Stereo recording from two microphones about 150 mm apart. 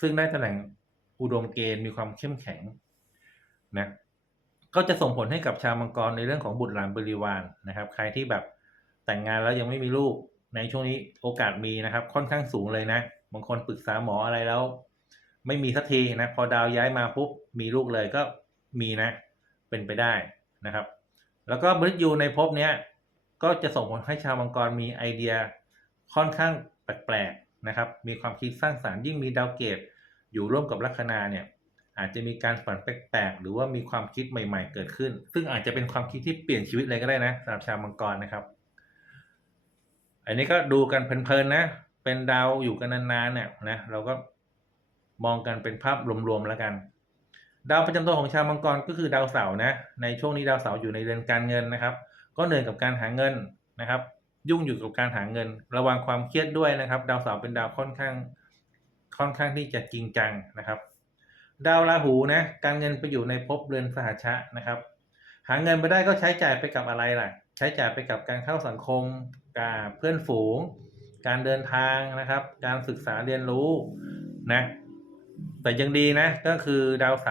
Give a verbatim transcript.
ซึ่งได้ตำแหน่งอุดมเกณฑ์มีความเข้มแข็งนะก็จะส่งผลให้กับชาวมังกรในเรื่องของบุตรหลานบริวารนะครับใครที่แบบแต่งงานแล้วยังไม่มีลูกในช่วงนี้โอกาสมีนะครับค่อนข้างสูงเลยนะบางคนปรึกษาหมออะไรแล้วไม่มีสักทีนะพอดาวย้ายมาปุ๊บมีลูกเลยก็มีนะเป็นไปได้นะครับแล้วก็มฤตยูในภพเนี้ยก็จะส่งผลให้ชาวมังกรมีไอเดียค่อนข้างแปลกๆนะครับมีความคิดสร้างสรรค์ยิ่งมีดาวเกตอยู่ร่วมกับลัคนาเนี่ยอาจจะมีการฝันแปลกๆหรือว่ามีความคิดใหม่ๆเกิดขึ้นซึ่งอาจจะเป็นความคิดที่เปลี่ยนชีวิตเลยก็ได้นะสำหรับชาวมังกรนะครับอันนี้ก็ดูกันเพลินๆนะเป็นดาวอยู่กันนานๆเนี่ยนะเราก็มองกันเป็นภาพรวมๆแล้วกันดาวประจำตัวของชาวมังกรก็คือดาวเสาร์นะในช่วงนี้ดาวเสาร์อยู่ในเรือนการเงินนะครับก็เหนื่อยกับการหาเงินนะครับยุ่งอยู่กับการหาเงินระวังความเครียดด้วยนะครับดาวเสาร์เป็นดาวค่อนข้างค่อนข้างที่จะจริงจังนะครับดาวราหูนะการเงินไปอยู่ในภพเรือนสหชะนะครับหาเงินไปได้ก็ใช้จ่ายไปกับอะไรล่ะใช้จ่ายไปกับการเข้าสังคมการเพื่อนฝูงการเดินทางนะครับการศึกษาเรียนรู้นะแต่ยังดีนะก็คือดาว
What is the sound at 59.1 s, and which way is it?
Speech, 15° right (ahead or behind).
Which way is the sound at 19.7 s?
15° right (ahead or behind).